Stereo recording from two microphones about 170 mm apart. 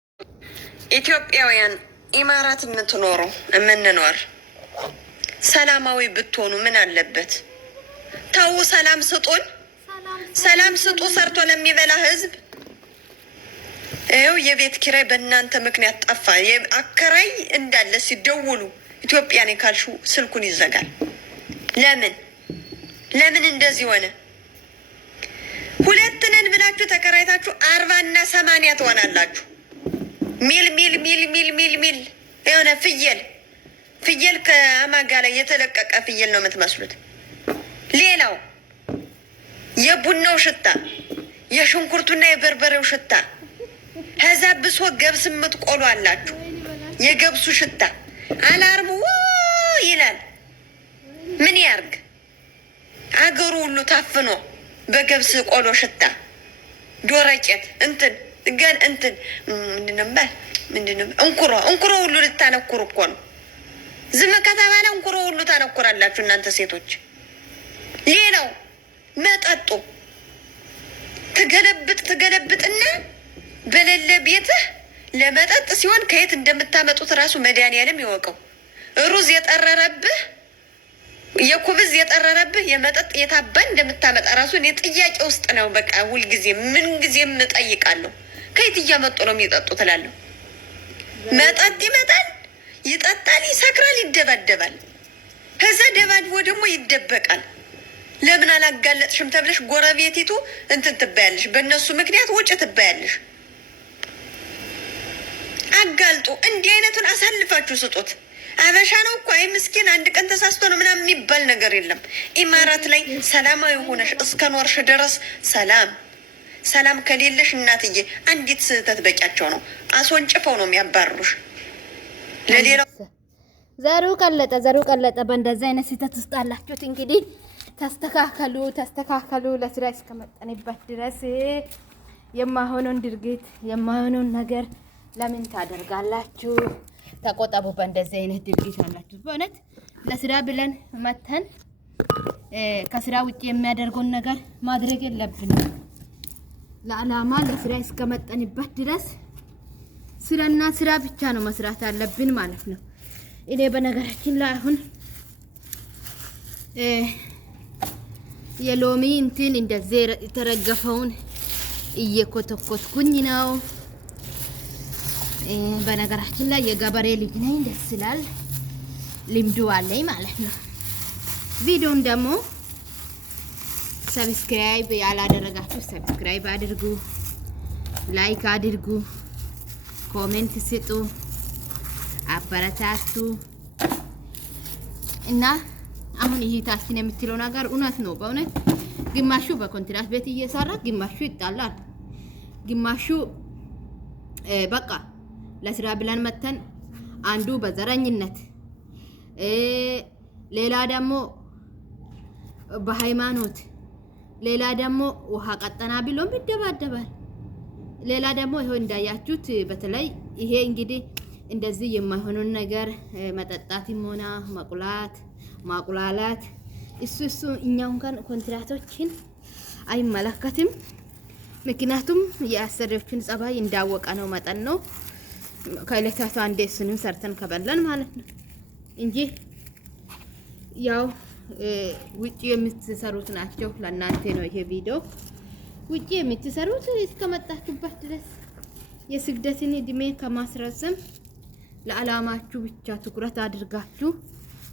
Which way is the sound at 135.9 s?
10° left (ahead or behind).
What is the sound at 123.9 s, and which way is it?
A woman's voice, 25° left (ahead or behind).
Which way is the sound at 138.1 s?
45° left (ahead or behind).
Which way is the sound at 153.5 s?
5° left (ahead or behind).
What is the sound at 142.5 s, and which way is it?
A woman's voice, 40° left (ahead or behind).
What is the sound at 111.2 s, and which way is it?
A woman's voice, 55° right (ahead or behind).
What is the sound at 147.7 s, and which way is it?
A woman's voice, 15° left (ahead or behind).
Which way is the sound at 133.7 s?
5° left (ahead or behind).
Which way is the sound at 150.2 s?
20° left (ahead or behind).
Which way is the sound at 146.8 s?
25° left (ahead or behind).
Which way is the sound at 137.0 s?
30° left (ahead or behind).